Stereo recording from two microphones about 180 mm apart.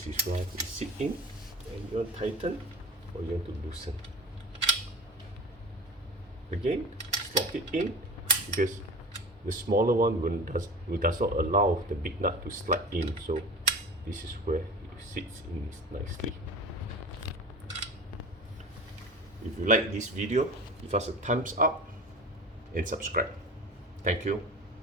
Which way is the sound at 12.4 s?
50° right (ahead or behind).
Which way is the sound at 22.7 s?
50° right (ahead or behind).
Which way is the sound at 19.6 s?
45° right (ahead or behind).